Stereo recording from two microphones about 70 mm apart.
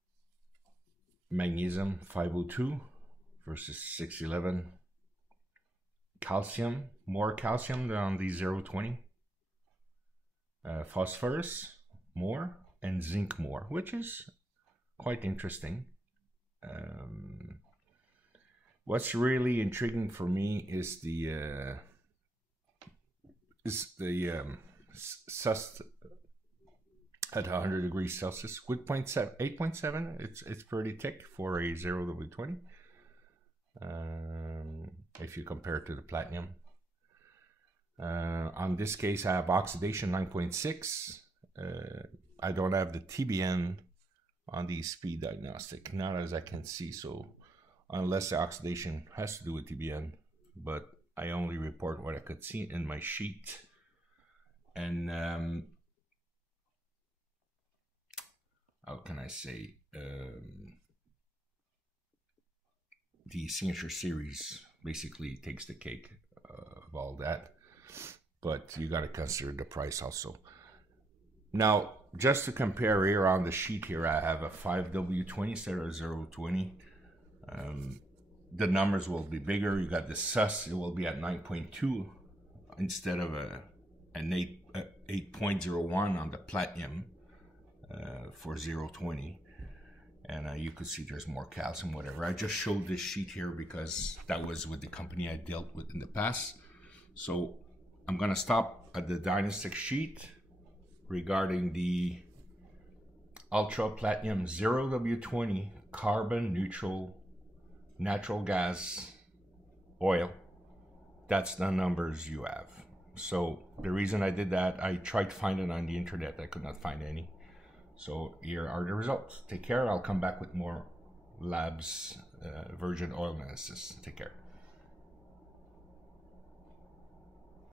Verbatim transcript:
Magnesium five oh two versus six eleven. Calcium, more calcium than on the zero twenty. Uh, phosphorus more, and zinc more, which is quite interesting. Um, what's really intriguing for me is the uh, is the um, sus at one hundred degrees Celsius with eight point seven. It's it's pretty thick for a zero W twenty. Um, if you compare it to the platinum. Uh, on this case, I have oxidation nine point six. Uh, I don't have the T B N on the speed diagnostic, not as I can see. So unless the oxidation has to do with T B N, but I only report what I could see in my sheet. And um, how can I say? Um, the signature series basically takes the cake uh, of all that, but you got to consider the price also. Now, just to compare here on the sheet here, I have a five W twenty instead of zero twenty. Um, the numbers will be bigger. You got the S U S, it will be at nine point two instead of a an eight point zero one on the platinum uh, for zero twenty. And uh, you could see there's more calcium, whatever. I just showed this sheet here because that was with the company I dealt with in the past. So I'm gonna stop at the diagnostic sheet regarding the Ultra Platinum zero W twenty carbon neutral natural gas oil. That's the numbers you have. So the reason I did that, I tried to find it on the internet. I could not find any. So here are the results. Take care. I'll come back with more labs uh, virgin oil analysis. Take care.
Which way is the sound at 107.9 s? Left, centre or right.
Centre.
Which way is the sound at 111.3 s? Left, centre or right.
Centre.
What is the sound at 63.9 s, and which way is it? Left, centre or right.
Speech, centre.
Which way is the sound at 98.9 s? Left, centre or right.
Centre.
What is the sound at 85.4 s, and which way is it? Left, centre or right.
Speech, left.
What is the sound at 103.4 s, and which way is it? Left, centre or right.
Speech, centre.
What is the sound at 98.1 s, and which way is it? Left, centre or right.
Speech, centre.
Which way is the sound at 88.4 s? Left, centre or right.
Centre.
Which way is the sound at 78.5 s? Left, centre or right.
Centre.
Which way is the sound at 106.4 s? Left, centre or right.
Centre.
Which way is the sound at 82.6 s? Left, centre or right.
Centre.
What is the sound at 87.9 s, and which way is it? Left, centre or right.
Speech, centre.